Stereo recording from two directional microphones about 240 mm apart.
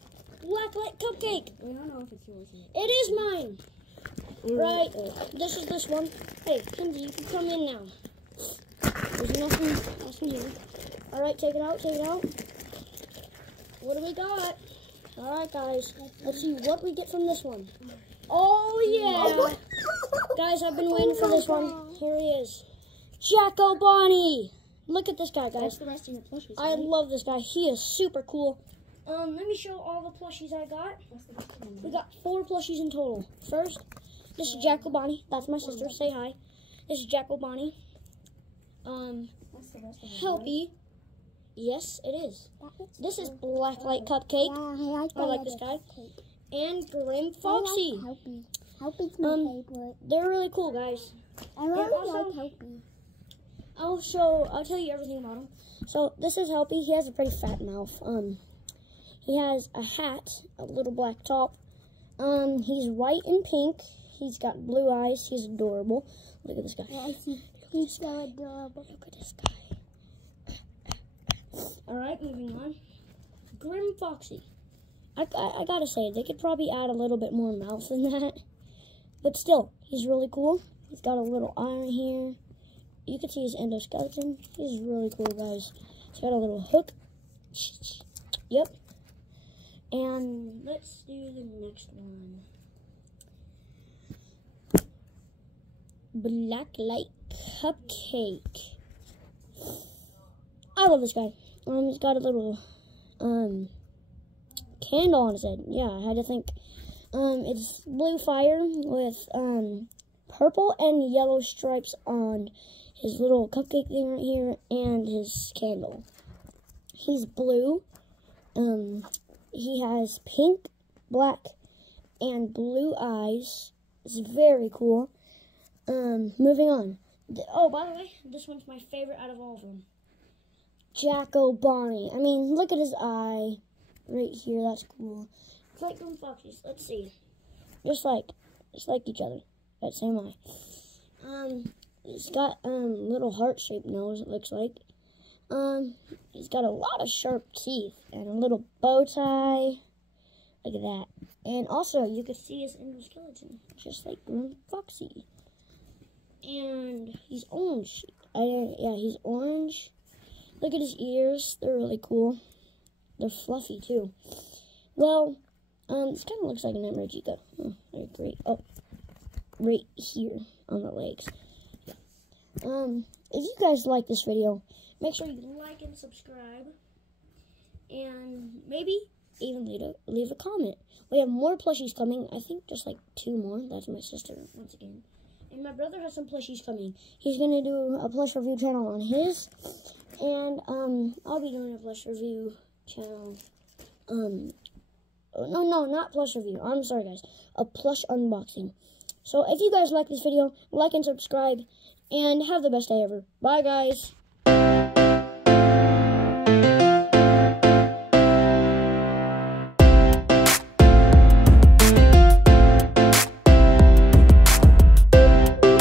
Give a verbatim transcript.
Blacklight cupcake. We don't know if it's yours yet. It is mine. Mm. Right. This is this one. Hey, Kenzie, you can come in now. There's nothing else in here. All right, take it out. Take it out. What do we got? All right, guys. Let's see what we get from this one. Oh yeah, guys! I've been waiting for this one. Here he is, Jacko Bonnie. Look at this guy, guys. That's the rest of your plushies. I right? love this guy. He is super cool. Um, let me show all the plushies I got. We got four plushies in total. First, this is Jacko Bonnie. That's my sister. Say hi. This is Jacko Bonnie. Um, Helpy. Yes, it is. This is Blacklight Cupcake. I like this guy. And Grim Foxy. Helpy. Helpy's my um, favorite. They're really cool, guys. I really also, like Helpy. I'll show. I'll tell you everything about him. So this is Helpy. He has a pretty fat mouth. Um, he has a hat, a little black top. Um, he's white and pink. He's got blue eyes. He's adorable. Look at this guy. Yeah, I see. He's so adorable. Look at this guy. All right, moving on. Grim Foxy. I, I, I gotta say, they could probably add a little bit more mouth than that. But still, he's really cool. He's got a little eye right here. You can see his endoskeleton. He's really cool, guys. He's got a little hook. Yep. And let's do the next one. Blacklight Cupcake. I love this guy. Um, he's got a little, um... candle on his head. Yeah, I had to think. Um, it's blue fire with um purple and yellow stripes on his little cupcake thing right here and his candle. He's blue. Um, he has pink, black, and blue eyes. It's very cool. Um, moving on. Oh, by the way, this one's my favorite out of all of them. Jacko Bonnie. I mean, look at his eye. Right here, that's cool. It's like Grim Foxes. Let's see. Just like, just like each other. That same eye. Um, he's got um little heart-shaped nose. It looks like. Um, he's got a lot of sharp teeth and a little bow tie. Look at that. And also, you can see his endoskeleton, just like Grim Foxy. And he's orange. I yeah, he's orange. Look at his ears. They're really cool. They're fluffy, too. Well, um, this kind of looks like an Emergita. Oh, they're great. Oh, right here on the legs. Yeah. Um, if you guys like this video, make sure you like and subscribe. And maybe even leave a, leave a comment. We have more plushies coming. I think just like two more. That's my sister, once again. And my brother has some plushies coming. He's going to do a plush review channel on his. And um, I'll be doing a plush review channel. Um, no, no, not plush review. I'm sorry, guys. A plush unboxing. So if you guys like this video, like and subscribe. And have the best day ever. Bye, guys.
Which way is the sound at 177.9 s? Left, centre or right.
Right.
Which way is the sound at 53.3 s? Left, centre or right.
Right.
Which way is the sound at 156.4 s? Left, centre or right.
Right.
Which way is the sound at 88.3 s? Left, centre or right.
Centre.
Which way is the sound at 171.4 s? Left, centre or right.
Centre.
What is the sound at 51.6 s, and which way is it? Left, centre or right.
A child's voice, centre.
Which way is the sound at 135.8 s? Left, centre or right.
Right.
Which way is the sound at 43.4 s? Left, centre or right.
Centre.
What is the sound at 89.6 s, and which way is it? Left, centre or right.
Speech, centre.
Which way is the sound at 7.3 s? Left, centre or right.
Right.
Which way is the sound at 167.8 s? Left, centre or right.
Centre.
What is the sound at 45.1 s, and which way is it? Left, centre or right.
A woman's voice, right.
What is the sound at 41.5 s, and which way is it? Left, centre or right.
A woman's voice, right.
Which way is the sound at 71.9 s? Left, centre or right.
Right.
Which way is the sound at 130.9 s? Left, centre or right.
Centre.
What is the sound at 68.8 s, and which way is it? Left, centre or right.
A woman's voice, centre.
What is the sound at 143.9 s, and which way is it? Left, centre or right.
A woman's voice, centre.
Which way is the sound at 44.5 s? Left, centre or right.
Centre.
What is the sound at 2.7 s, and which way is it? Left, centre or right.
A woman's voice, right.